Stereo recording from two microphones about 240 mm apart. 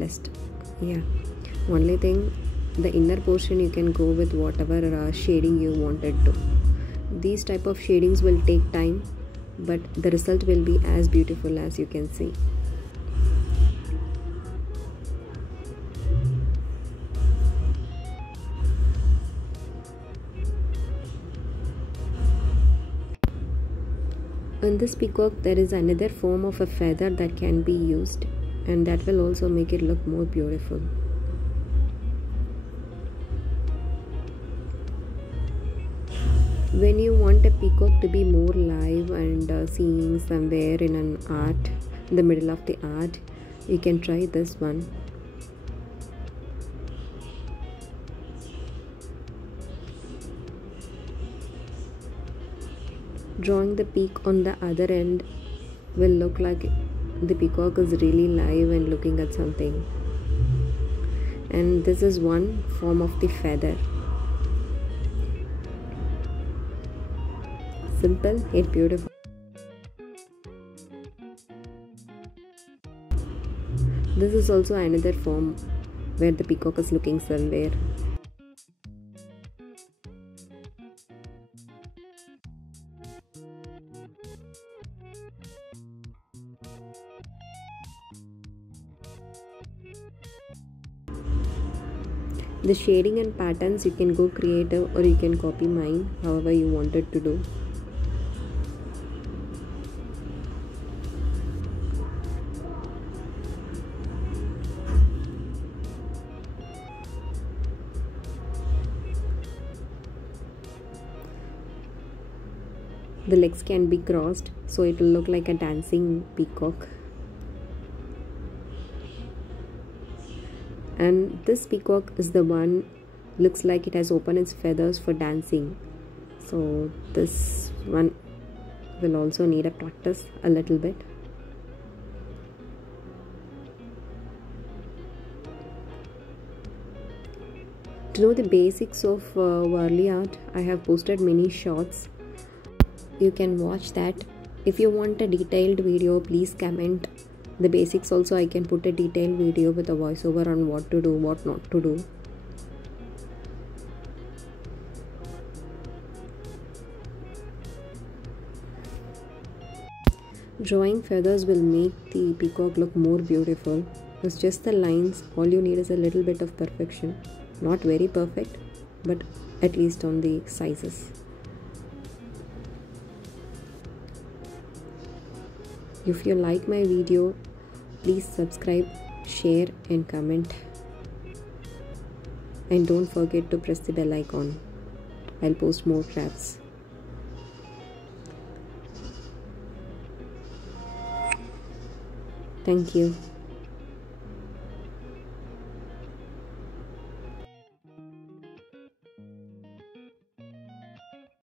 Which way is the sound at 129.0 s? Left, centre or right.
Centre.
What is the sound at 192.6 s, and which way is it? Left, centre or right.
Speech, centre.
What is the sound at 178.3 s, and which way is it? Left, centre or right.
Speech, centre.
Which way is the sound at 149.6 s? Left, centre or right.
Centre.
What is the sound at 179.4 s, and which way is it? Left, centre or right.
Speech, centre.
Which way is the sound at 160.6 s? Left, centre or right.
Centre.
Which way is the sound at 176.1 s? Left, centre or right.
Centre.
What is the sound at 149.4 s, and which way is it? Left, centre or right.
Speech, centre.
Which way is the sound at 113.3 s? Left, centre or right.
Centre.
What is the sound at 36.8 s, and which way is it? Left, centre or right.
A woman's voice, centre.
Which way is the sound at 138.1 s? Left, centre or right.
Centre.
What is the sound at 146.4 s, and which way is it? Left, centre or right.
Speech, centre.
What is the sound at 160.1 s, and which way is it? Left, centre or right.
Music, centre.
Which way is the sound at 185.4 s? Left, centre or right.
Centre.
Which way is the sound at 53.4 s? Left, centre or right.
Centre.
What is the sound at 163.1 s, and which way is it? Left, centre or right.
Speech, centre.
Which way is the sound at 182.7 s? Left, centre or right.
Centre.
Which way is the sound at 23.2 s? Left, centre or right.
Centre.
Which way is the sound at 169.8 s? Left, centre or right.
Centre.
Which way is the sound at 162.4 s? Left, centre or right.
Centre.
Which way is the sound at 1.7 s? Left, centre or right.
Centre.